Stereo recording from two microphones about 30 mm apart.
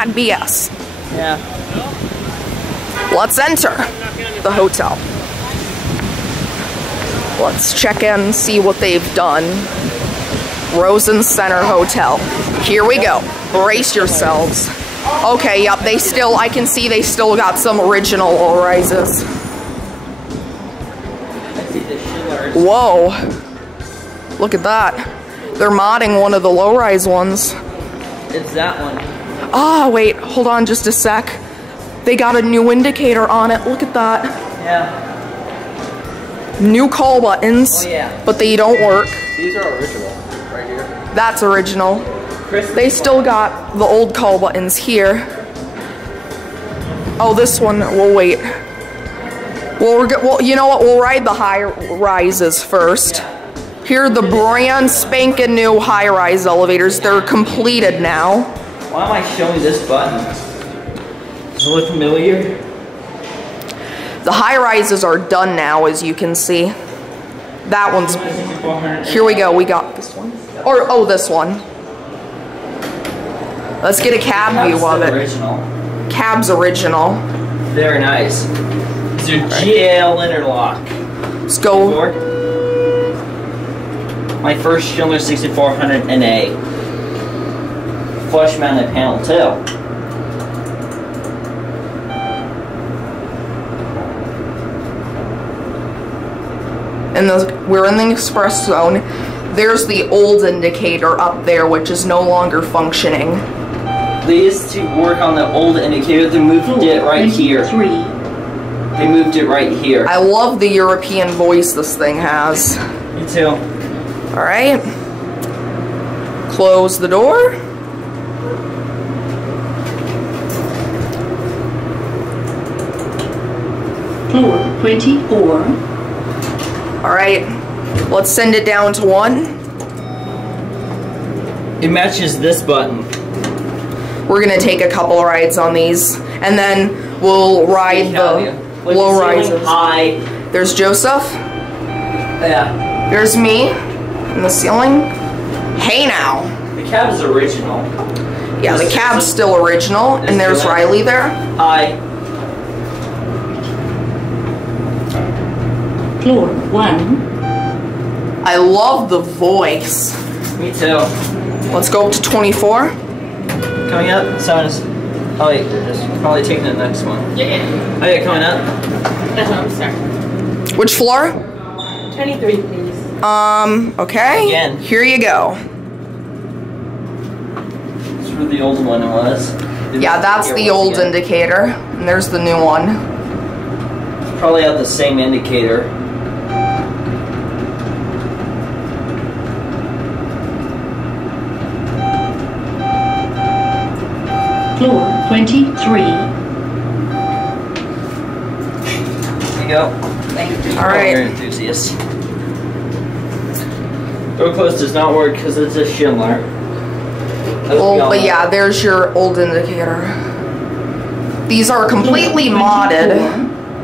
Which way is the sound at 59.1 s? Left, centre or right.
Left.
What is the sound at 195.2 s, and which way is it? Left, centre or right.
A woman's voice, centre.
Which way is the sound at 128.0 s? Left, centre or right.
Centre.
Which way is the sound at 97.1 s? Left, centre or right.
Centre.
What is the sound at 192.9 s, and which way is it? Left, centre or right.
Vehicle, centre.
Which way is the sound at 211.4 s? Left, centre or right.
Centre.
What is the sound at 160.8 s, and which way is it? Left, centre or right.
Speech, centre.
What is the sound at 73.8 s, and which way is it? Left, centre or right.
Speech, centre.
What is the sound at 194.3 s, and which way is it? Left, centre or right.
Music, centre.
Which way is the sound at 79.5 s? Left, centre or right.
Centre.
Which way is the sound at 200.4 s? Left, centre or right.
Centre.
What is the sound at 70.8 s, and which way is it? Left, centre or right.
Speech, centre.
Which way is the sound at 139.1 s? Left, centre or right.
Centre.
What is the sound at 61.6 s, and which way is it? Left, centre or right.
A woman's voice, centre.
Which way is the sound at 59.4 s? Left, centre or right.
Centre.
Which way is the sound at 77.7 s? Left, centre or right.
Centre.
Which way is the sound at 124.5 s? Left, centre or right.
Centre.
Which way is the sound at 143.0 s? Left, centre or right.
Centre.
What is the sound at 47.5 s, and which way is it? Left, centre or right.
A woman's voice, centre.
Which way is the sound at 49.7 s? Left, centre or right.
Centre.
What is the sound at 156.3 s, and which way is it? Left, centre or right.
Speech, centre.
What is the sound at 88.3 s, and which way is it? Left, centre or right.
Speech, centre.